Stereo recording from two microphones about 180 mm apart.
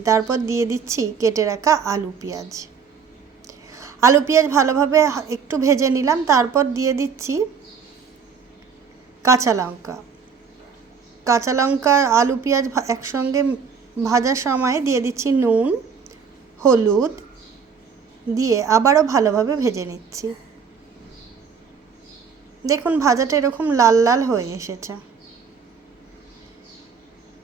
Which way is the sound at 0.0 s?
15° right (ahead or behind).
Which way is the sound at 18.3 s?
20° right (ahead or behind).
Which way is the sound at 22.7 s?
15° right (ahead or behind).